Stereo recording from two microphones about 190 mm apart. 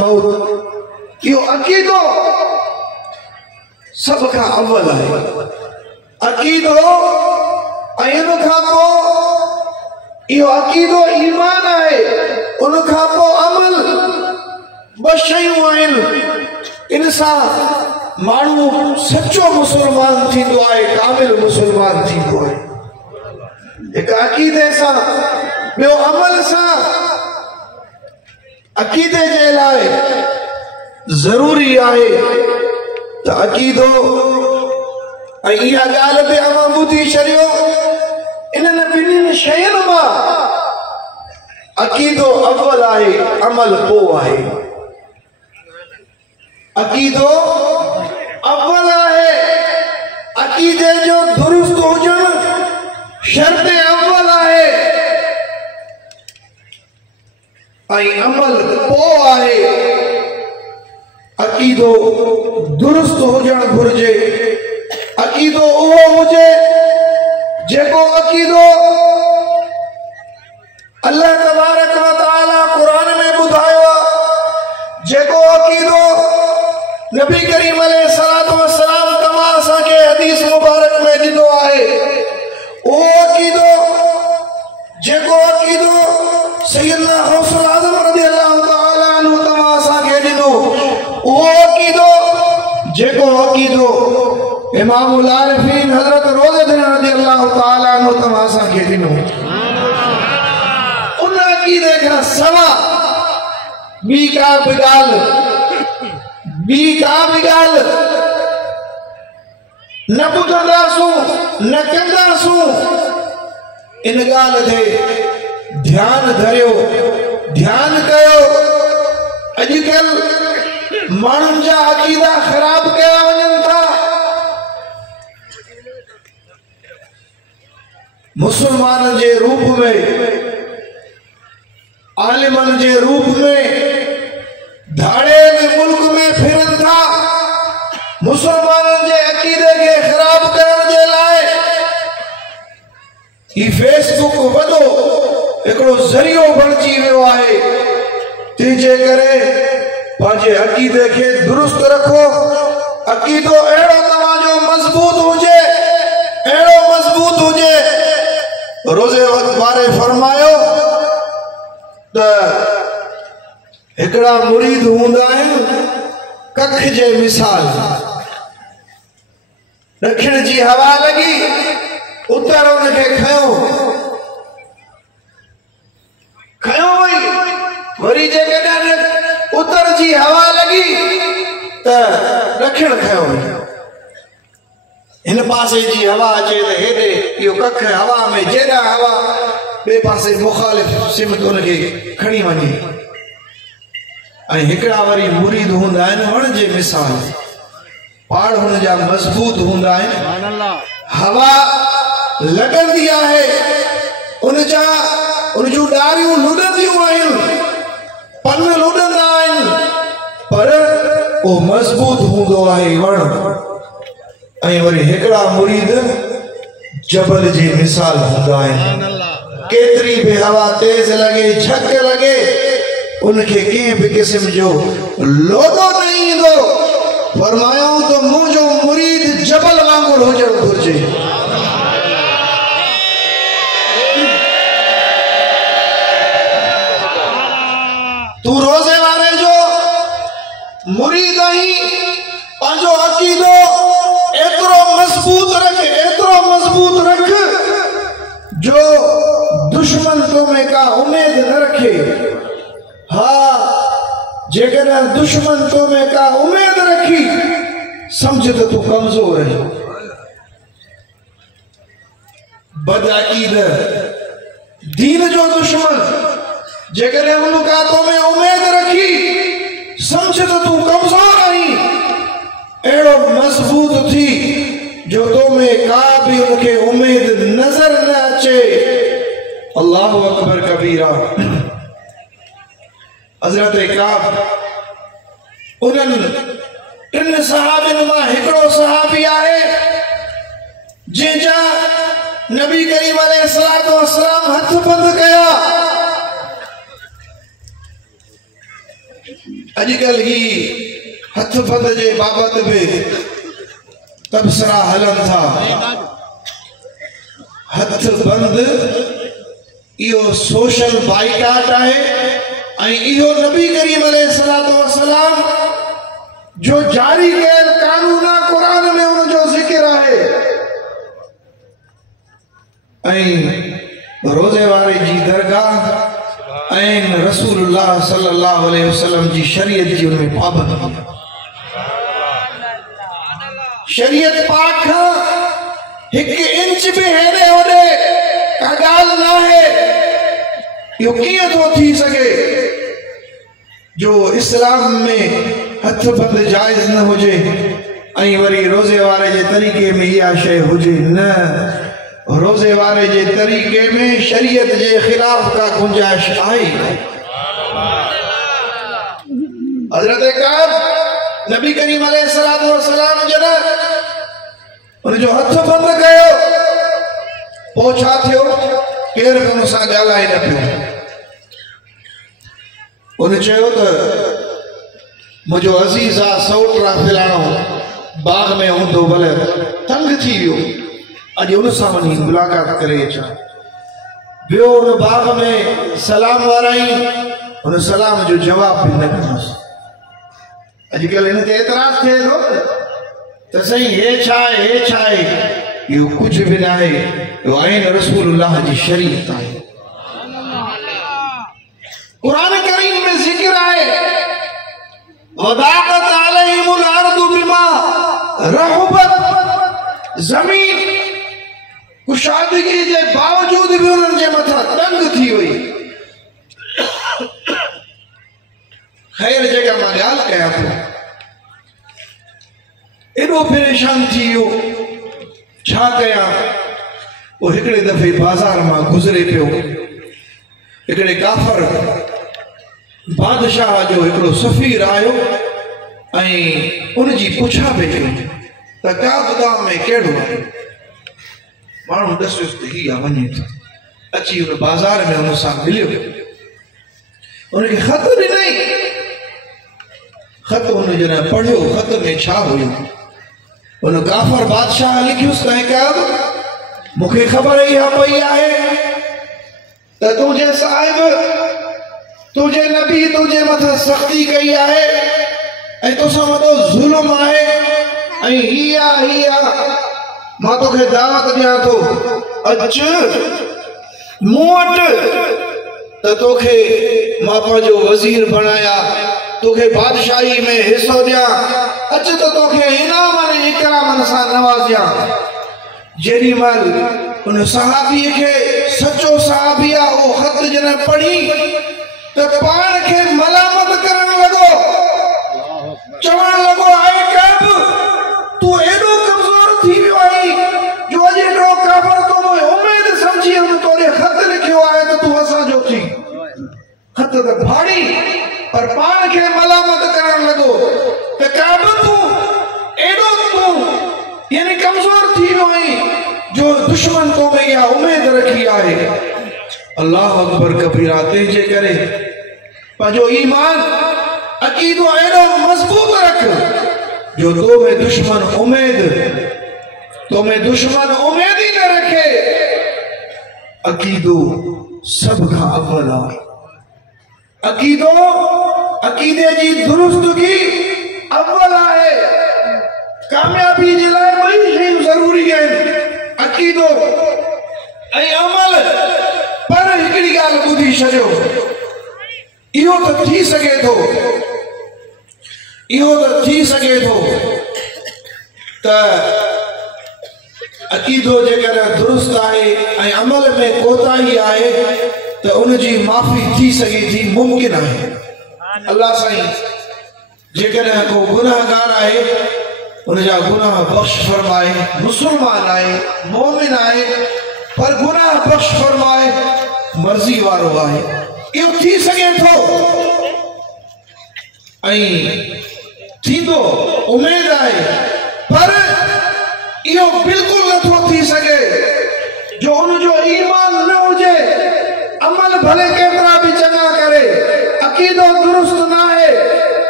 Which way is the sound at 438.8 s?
55° left (ahead or behind).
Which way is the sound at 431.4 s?
55° left (ahead or behind).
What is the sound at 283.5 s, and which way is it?
A man's voice, 55° left (ahead or behind).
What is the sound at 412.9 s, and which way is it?
A man's voice, 60° left (ahead or behind).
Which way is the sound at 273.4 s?
55° left (ahead or behind).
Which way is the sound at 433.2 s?
55° left (ahead or behind).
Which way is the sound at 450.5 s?
55° left (ahead or behind).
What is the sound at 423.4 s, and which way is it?
A man's voice, 55° left (ahead or behind).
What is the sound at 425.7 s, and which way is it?
A man's voice, 55° left (ahead or behind).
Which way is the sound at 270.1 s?
55° left (ahead or behind).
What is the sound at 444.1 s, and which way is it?
A man's voice, 60° left (ahead or behind).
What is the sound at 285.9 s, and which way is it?
A man's voice, 55° left (ahead or behind).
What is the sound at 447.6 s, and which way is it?
A man's voice, 55° left (ahead or behind).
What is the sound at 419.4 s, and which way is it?
A man's voice, 60° left (ahead or behind).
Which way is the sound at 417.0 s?
5° right (ahead or behind).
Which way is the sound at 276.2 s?
55° left (ahead or behind).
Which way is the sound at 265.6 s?
55° left (ahead or behind).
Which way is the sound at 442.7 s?
55° left (ahead or behind).